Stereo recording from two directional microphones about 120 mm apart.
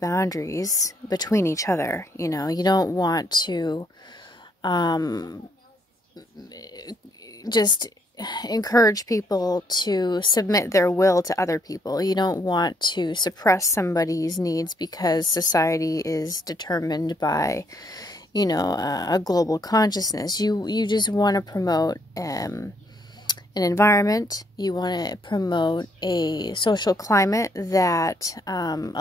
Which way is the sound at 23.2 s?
35° left (ahead or behind).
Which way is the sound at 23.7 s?
25° left (ahead or behind).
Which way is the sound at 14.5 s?
35° left (ahead or behind).